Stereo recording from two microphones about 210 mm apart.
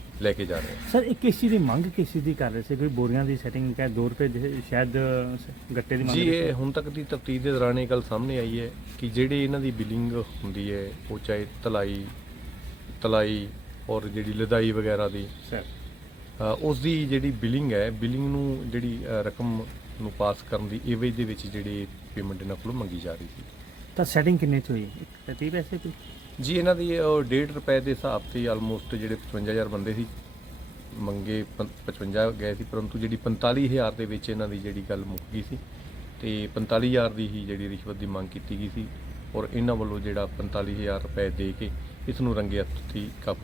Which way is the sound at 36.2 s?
5° left (ahead or behind).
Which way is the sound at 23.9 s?
45° right (ahead or behind).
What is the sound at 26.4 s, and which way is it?
Speech, 5° left (ahead or behind).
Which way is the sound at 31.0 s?
5° left (ahead or behind).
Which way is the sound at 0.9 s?
35° right (ahead or behind).